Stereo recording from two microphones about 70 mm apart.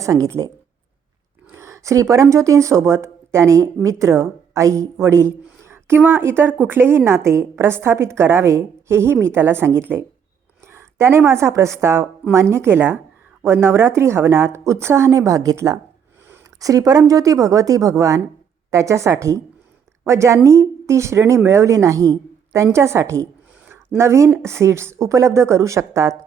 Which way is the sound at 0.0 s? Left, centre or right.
Right.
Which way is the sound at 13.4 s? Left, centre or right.
Right.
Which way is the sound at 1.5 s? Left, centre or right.
Right.